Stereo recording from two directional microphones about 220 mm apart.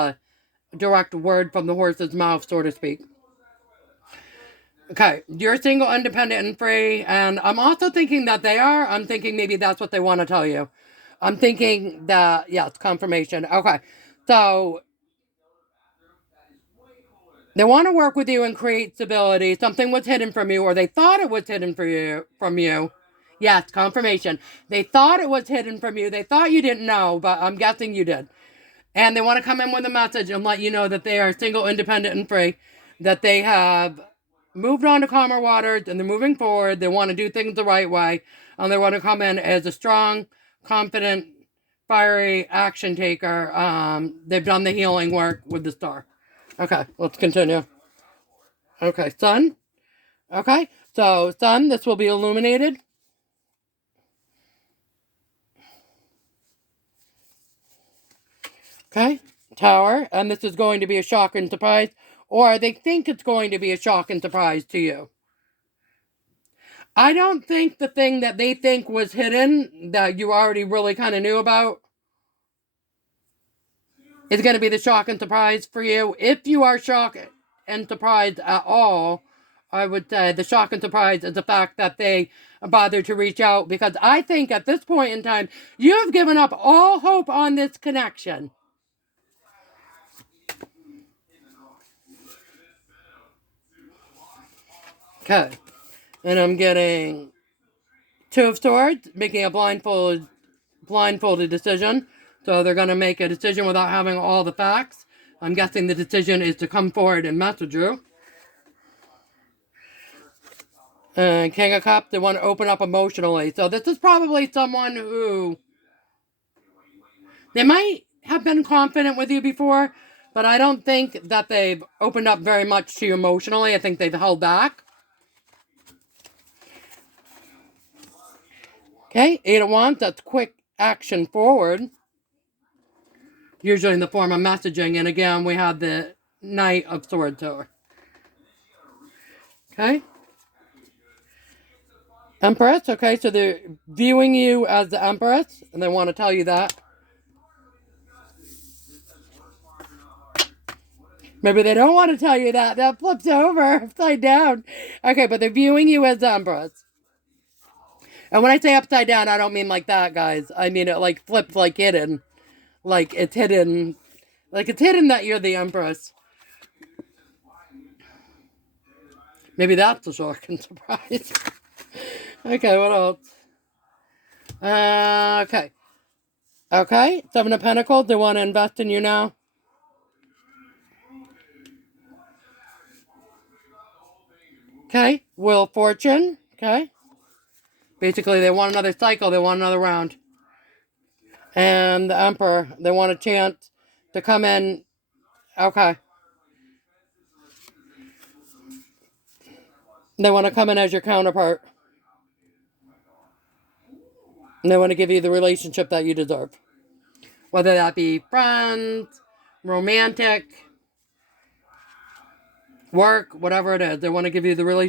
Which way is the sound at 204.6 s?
35° right (ahead or behind).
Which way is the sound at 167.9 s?
40° right (ahead or behind).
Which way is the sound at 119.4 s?
40° right (ahead or behind).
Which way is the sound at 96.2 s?
40° right (ahead or behind).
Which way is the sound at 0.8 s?
40° right (ahead or behind).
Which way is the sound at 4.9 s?
40° right (ahead or behind).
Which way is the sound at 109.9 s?
40° right (ahead or behind).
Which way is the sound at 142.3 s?
35° right (ahead or behind).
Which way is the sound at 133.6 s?
40° right (ahead or behind).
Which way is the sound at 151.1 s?
40° right (ahead or behind).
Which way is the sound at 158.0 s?
40° right (ahead or behind).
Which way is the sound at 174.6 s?
40° right (ahead or behind).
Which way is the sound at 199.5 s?
35° right (ahead or behind).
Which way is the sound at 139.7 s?
45° right (ahead or behind).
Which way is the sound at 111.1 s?
40° right (ahead or behind).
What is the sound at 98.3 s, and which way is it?
Speech, 40° right (ahead or behind).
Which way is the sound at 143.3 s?
35° right (ahead or behind).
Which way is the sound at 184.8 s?
40° right (ahead or behind).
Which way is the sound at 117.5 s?
40° right (ahead or behind).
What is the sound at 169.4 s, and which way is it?
Speech, 40° right (ahead or behind).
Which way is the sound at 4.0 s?
40° right (ahead or behind).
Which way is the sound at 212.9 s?
40° right (ahead or behind).